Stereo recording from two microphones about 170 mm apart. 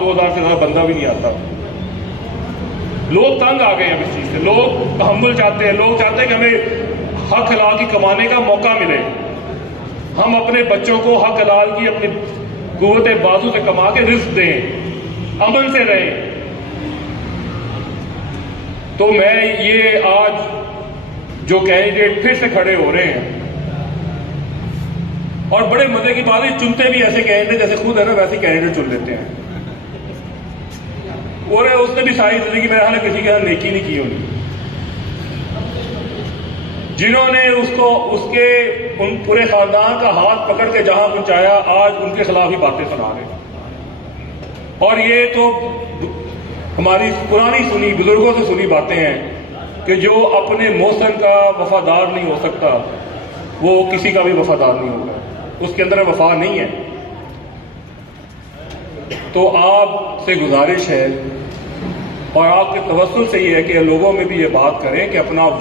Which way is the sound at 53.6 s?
65° right (ahead or behind).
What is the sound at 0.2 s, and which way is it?
A man's voice, 65° right (ahead or behind).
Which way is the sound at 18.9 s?
70° right (ahead or behind).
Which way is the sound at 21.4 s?
60° right (ahead or behind).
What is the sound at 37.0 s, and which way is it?
A man's voice, 60° right (ahead or behind).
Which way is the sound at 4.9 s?
65° right (ahead or behind).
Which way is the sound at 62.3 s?
60° right (ahead or behind).